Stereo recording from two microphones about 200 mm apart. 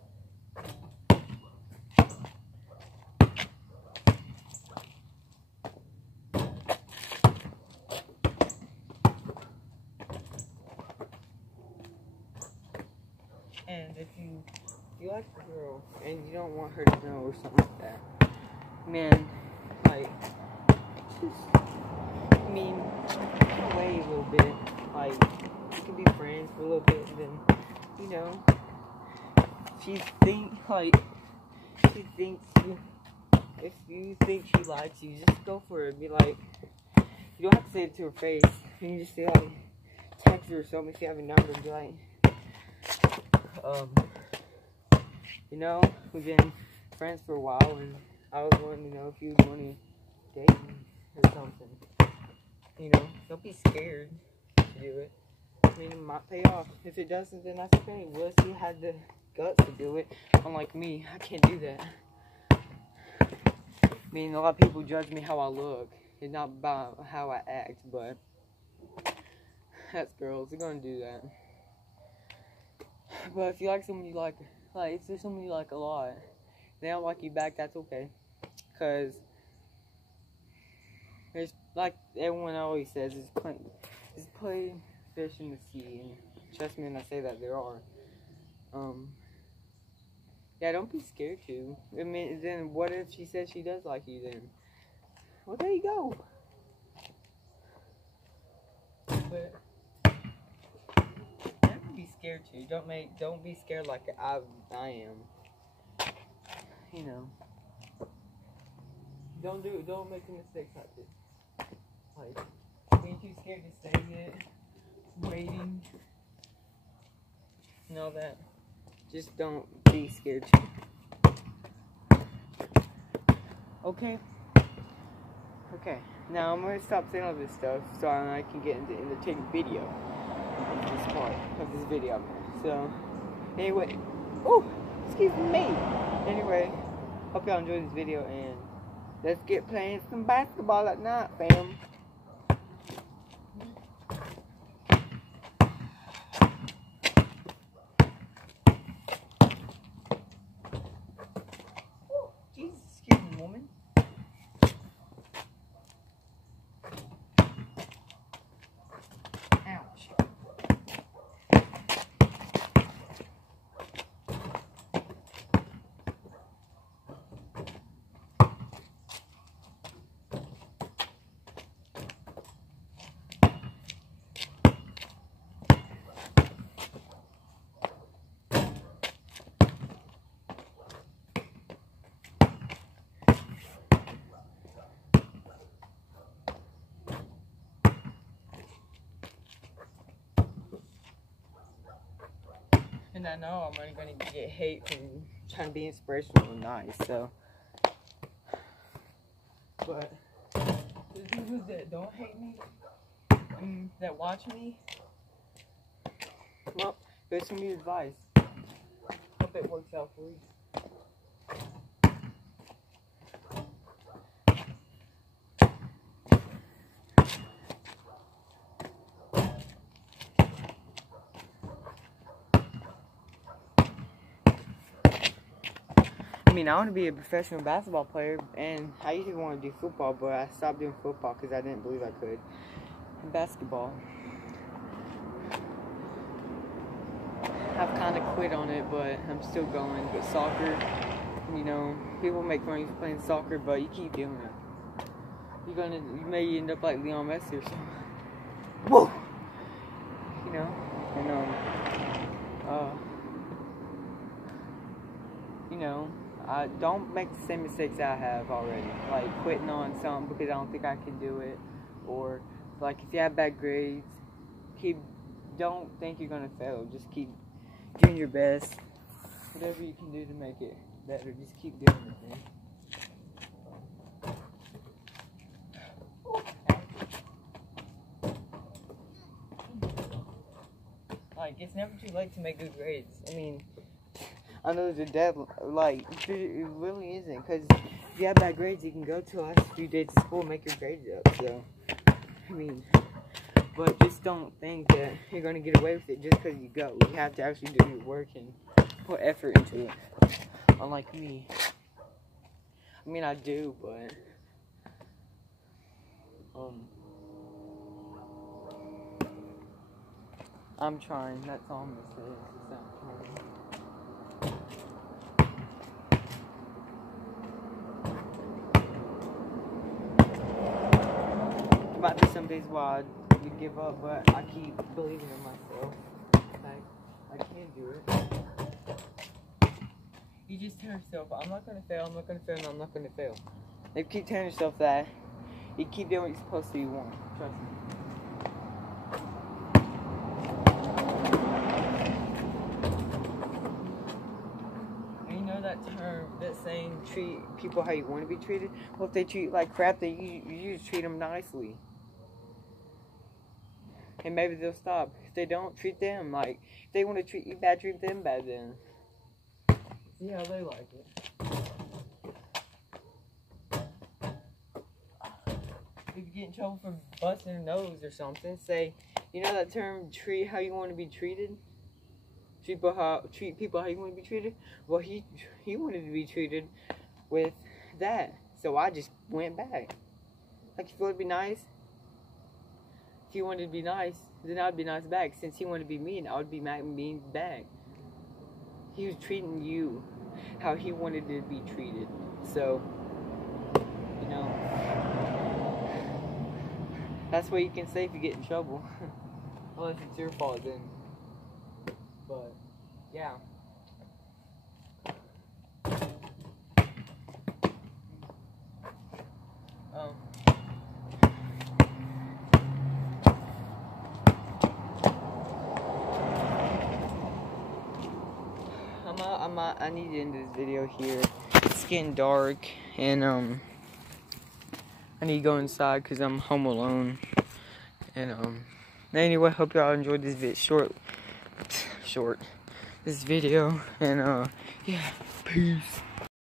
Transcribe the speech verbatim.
And if you, if you like the girl and you don't want her to know or something like that, man, like, just, I mean, get away a little bit. Like, you can be friends for a little bit, and then, you know, she think like she thinks you. If you think she likes you, just go for it. Be like, you don't have to say it to her face. You can just say like, text her or something if you have a number. And be like, um, you know, we've been friends for a while, and I was wanting to know if you want to date me or something. You know, don't be scared to do it. I mean, it might pay off. If it doesn't, then that's okay. Well, if you had the guts to do it, unlike me, I can't do that. I mean, a lot of people judge me how I look. It's not about how I act, but that's girls. They're gonna do that. But if you like someone you like, like if there's someone you like a lot, they don't like you back, that's okay. Cause there's, like everyone always says, there's plenty, there's plenty fish in the sea, and trust me when I say that, there are. Um, yeah, don't be scared to. I mean, then what if she says she does like you then? Well, there you go. But don't be scared to. Don't make. Don't be scared like I I am. You know. Don't do. Don't make the mistakes like this. Like being too scared to say it, waiting, and all that. Just don't be scared to. Okay. Okay. Now I'm gonna stop saying all this stuff so I can get into entertaining video of this part of this video. So anyway, oh, excuse me. Anyway, hope y'all enjoyed this video, and let's get playing some basketball at night, fam. Woman. Ouch. And I know I'm only going to get hate from trying to be inspirational and nice, so. But the people that don't hate me, and that watch me, well, there's some new advice. Hope it works out for you. I mean, I want to be a professional basketball player, and I used to want to do football, but I stopped doing football because I didn't believe I could. And basketball, I've kind of quit on it, but I'm still going. But soccer, you know, people make fun of you for playing soccer, but you keep doing it. You're gonna, you may end up like Lionel Messi or something. Whoa! You know, and um, uh, you know. Uh, don't make the same mistakes I have already, like quitting on something because I don't think I can do it, or like if you have bad grades, keep, don't think you're gonna fail, just keep doing your best, whatever you can do to make it better, just keep doing it, man. Like, it's never too late to make good grades. I mean, I know there's a deadline, like, it really isn't, because if you have bad grades, you can go to the last few days of school and make your grades up, so, I mean, but just don't think that you're going to get away with it just because you go. You have to actually do your work and put effort into it, unlike me. I mean, I do, but, um, I'm trying, that's all I'm going to say, is that I'm trying. About to some days why I would give up, but I keep believing in myself. Like, I can do it. You just tell yourself, I'm not gonna fail, I'm not gonna fail, and I'm not gonna fail. If you keep telling yourself that, you keep doing what you're supposed to, you won't. Trust me. And you know that term, that saying, treat people how you want to be treated? Well, if they treat you like crap, then you, you just treat them nicely. And maybe they'll stop. If they don't, treat them like, if they want to treat you bad, treat them bad then. See how they like it. If you get in trouble for busting your nose or something, say, you know that term, treat how you want to be treated? Treat people how, treat people how you want to be treated? Well, he, he wanted to be treated with that. So I just went back. Like, if you want to be nice, if you wanted to be nice, then I would be nice back. Since he wanted to be mean, I would be mean back. He was treating you how he wanted to be treated. So, you know, that's what you can say if you get in trouble. Unless it's your fault then. But, yeah. Um. I'm out, I'm out, I need to end this video here. It's getting dark, and um, I need to go inside because I'm home alone. And um, anyway, hope y'all enjoyed this bit short, short, this video. And uh, yeah, peace.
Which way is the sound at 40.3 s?
25° right (ahead or behind).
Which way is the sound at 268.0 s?
10° right (ahead or behind).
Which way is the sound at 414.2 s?
20° left (ahead or behind).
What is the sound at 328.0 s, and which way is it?
Vehicle, 5° left (ahead or behind).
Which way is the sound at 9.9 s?
10° left (ahead or behind).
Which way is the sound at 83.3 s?
10° left (ahead or behind).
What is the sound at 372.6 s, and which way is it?
Speech, centre (ahead or behind).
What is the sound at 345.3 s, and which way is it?
Speech, 5° left (ahead or behind).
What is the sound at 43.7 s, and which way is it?
Basketball bounce, 15° right (ahead or behind).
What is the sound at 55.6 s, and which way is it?
Speech, 10° right (ahead or behind).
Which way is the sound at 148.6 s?
35° left (ahead or behind).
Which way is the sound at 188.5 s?
10° right (ahead or behind).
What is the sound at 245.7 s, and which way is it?
Speech, centre (ahead or behind).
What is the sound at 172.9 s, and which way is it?
Scissors, 5° left (ahead or behind).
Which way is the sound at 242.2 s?
Centre (ahead or behind).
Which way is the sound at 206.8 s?
Centre (ahead or behind).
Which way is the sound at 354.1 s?
5° left (ahead or behind).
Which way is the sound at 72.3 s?
5° right (ahead or behind).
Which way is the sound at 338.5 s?
15° right (ahead or behind).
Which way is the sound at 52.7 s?
Centre (ahead or behind).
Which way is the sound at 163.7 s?
5° left (ahead or behind).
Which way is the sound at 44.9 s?
10° right (ahead or behind).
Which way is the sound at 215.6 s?
5° left (ahead or behind).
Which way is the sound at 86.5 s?
5° right (ahead or behind).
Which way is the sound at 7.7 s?
25° left (ahead or behind).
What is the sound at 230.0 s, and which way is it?
Speech, centre (ahead or behind).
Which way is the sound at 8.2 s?
40° left (ahead or behind).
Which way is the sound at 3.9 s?
20° left (ahead or behind).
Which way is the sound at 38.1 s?
25° right (ahead or behind).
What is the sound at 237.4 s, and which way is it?
Speech, centre (ahead or behind).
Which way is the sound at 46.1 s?
Centre (ahead or behind).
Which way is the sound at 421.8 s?
Centre (ahead or behind).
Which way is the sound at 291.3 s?
10° right (ahead or behind).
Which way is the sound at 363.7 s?
10° left (ahead or behind).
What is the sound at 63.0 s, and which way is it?
Speech, 5° right (ahead or behind).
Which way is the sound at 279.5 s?
5° left (ahead or behind).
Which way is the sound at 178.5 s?
5° left (ahead or behind).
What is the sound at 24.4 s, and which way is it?
Basketball bounce, 5° left (ahead or behind).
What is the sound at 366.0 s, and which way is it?
Speech, 5° left (ahead or behind).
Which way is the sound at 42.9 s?
Centre (ahead or behind).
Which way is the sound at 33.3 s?
15° right (ahead or behind).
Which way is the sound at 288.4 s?
15° right (ahead or behind).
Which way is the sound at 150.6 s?
5° left (ahead or behind).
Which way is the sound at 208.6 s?
20° right (ahead or behind).